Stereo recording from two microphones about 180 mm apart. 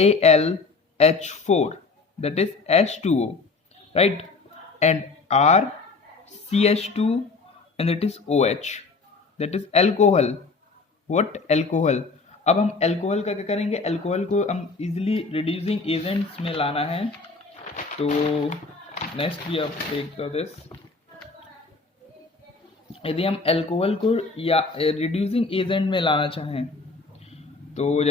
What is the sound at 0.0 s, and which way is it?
A man's voice, 35° left (ahead or behind).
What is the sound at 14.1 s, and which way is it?
Speech, 40° left (ahead or behind).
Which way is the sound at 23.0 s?
30° left (ahead or behind).